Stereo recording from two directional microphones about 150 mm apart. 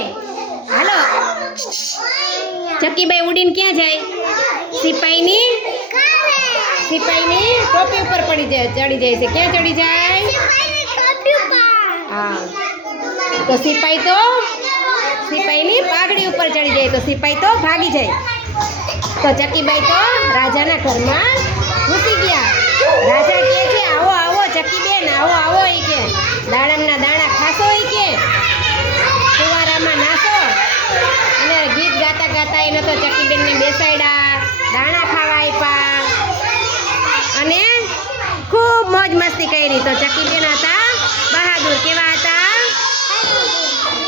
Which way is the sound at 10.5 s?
55° left (ahead or behind).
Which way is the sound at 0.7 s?
25° left (ahead or behind).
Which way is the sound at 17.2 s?
15° left (ahead or behind).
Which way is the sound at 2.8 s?
35° left (ahead or behind).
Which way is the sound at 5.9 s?
65° left (ahead or behind).